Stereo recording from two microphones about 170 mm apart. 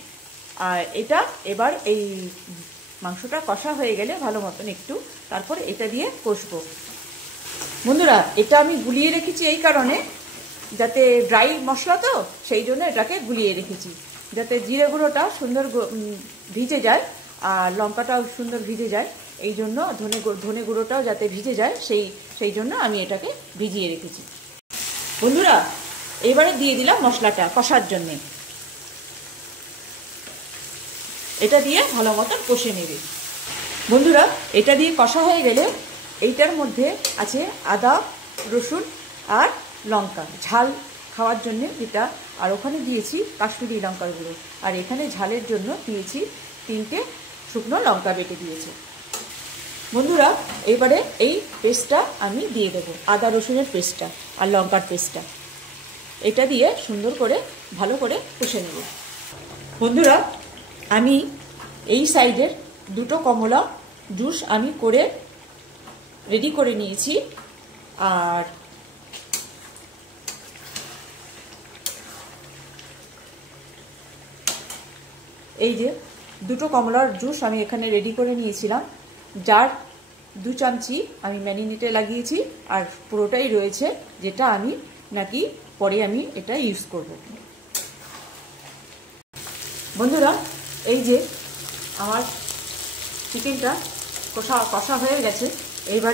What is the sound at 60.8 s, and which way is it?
Speech, 45° right (ahead or behind).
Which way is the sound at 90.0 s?
25° right (ahead or behind).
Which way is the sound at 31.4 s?
40° right (ahead or behind).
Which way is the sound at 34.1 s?
40° right (ahead or behind).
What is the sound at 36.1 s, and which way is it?
Speech, 15° right (ahead or behind).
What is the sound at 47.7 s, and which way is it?
A woman's voice, 20° right (ahead or behind).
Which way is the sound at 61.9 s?
25° right (ahead or behind).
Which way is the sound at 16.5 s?
20° right (ahead or behind).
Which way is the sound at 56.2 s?
30° right (ahead or behind).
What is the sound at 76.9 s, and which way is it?
Speech, 20° right (ahead or behind).